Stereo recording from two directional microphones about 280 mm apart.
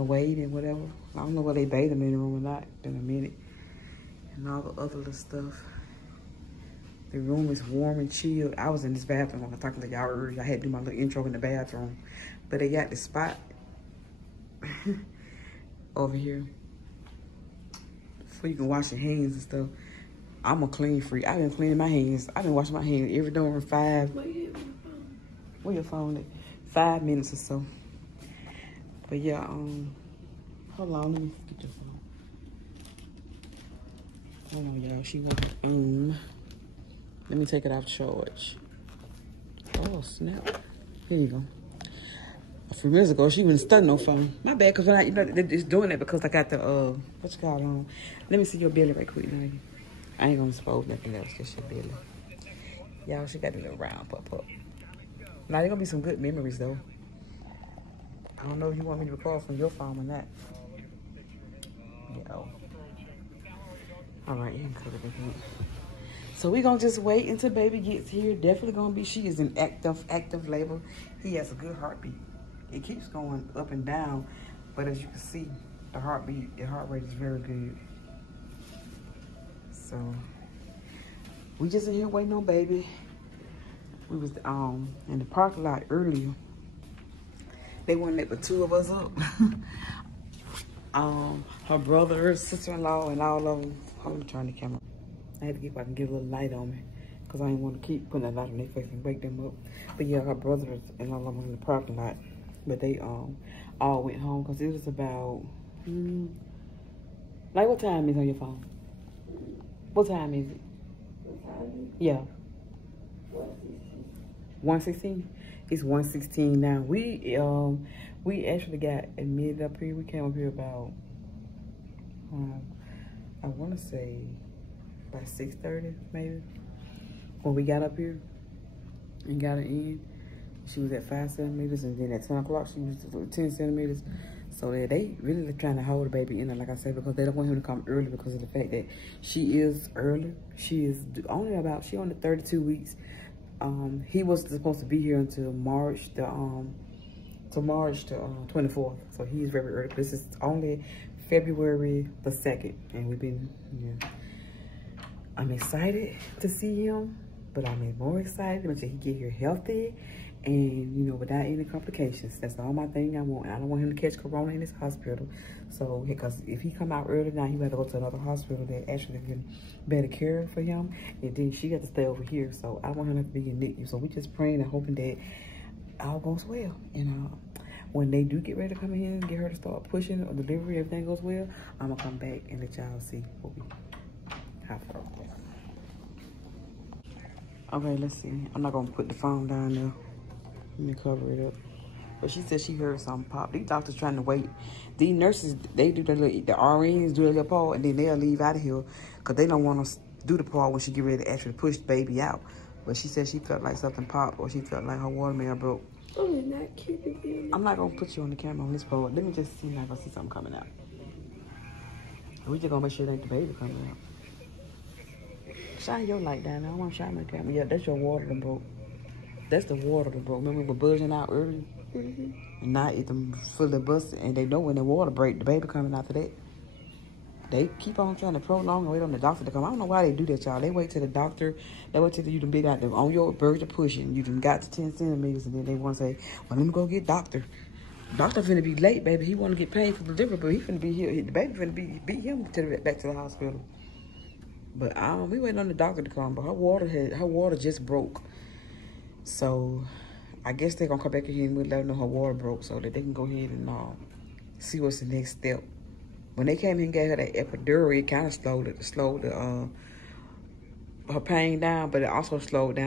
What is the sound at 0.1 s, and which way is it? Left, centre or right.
Speech, centre.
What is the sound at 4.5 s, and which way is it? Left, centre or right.
Speech, centre.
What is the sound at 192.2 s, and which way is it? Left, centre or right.
Speech, left.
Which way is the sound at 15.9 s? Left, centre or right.
Centre.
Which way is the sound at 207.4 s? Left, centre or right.
Left.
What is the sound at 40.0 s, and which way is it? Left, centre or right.
Speech, centre.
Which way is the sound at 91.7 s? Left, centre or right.
Left.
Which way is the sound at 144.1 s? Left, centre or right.
Centre.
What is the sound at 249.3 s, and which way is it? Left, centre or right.
Speech, centre.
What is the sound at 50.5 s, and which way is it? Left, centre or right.
Speech, left.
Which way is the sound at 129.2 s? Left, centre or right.
Centre.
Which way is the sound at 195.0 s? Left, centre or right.
Left.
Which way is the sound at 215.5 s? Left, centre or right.
Left.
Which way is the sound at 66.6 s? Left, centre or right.
Centre.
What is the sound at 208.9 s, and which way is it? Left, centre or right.
Speech, left.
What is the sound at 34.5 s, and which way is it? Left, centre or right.
Speech, right.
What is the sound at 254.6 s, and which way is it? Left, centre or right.
Speech, centre.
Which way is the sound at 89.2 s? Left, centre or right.
Centre.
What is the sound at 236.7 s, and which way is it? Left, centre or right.
Speech, centre.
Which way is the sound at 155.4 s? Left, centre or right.
Centre.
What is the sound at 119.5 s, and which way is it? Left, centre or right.
Speech, centre.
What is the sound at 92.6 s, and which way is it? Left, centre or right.
Speech, centre.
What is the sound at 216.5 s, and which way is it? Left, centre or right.
Speech, centre.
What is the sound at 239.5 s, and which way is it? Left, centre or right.
Speech, left.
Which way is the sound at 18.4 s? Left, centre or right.
Centre.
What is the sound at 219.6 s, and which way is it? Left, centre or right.
Speech, left.